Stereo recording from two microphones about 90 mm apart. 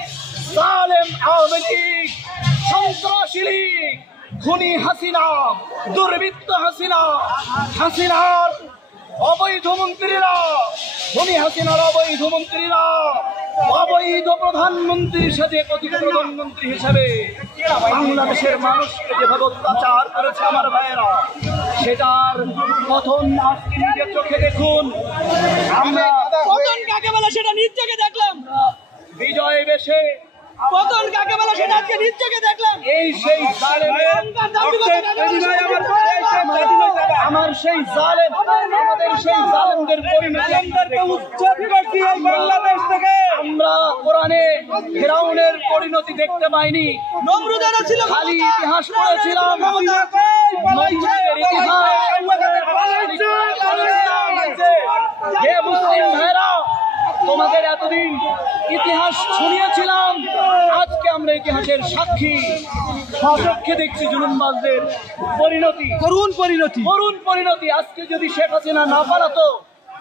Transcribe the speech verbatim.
জালেম আওয়ামী লীগ, সন্ত্রাসী লীগ, খুনি হাসিনা, দুর্বৃত্ত হাসিনা, হাসিনার অবৈধ মন্ত্রীরা, খুনি হাসিনার অবৈধ মন্ত্রীরা অবৈধ প্রধানমন্ত্রীর সাথে কথিত প্রধানমন্ত্রী হিসেবে বাংলাদেশের মানুষকে যেভাবে অত্যাচার করেছে আমার ভাইয়েরা, সেটার পতন আজকে নিজের চোখে দেখুন। আমরা পতন কাকে বলে সেটা নিজ চোখে দেখলাম, বিজয় বেশে পতন কাকে বলে সেটা আজকে নিজ চোখে দেখলাম। এই সেই আমার সেই জালেম, আমাদের সেই জালেমদের পরিণতিকে উচ্ছেদ করছি এই বাংলাদেশ থেকে। আমরা কোরআনে ফিরাউনের পরিণতি দেখতে পাইনি, নমরুদের ছিল খালি ইতিহাস পড়েছিলাম, হে মুসলিম ভাইরা, তোমাদের এতদিন ইতিহাস শুনিয়েছিলাম, আজকে আমরা ইতিহাসের সাক্ষী সাপেক্ষে দেখছি জুলুমবাজদের পরিণতি, করুণ পরিণতি, করুণ পরিণতি। আজকে যদি শেখ হাসিনা না পালাতো,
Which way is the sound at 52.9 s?
45° right (ahead or behind).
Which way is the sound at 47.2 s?
90° right.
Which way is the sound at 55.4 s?
35° right (ahead or behind).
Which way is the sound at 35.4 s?
20° right (ahead or behind).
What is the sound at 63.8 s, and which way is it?
A man's voice, 40° right (ahead or behind).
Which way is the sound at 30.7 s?
90° right.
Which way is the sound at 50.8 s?
50° right (ahead or behind).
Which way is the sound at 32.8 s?
30° right (ahead or behind).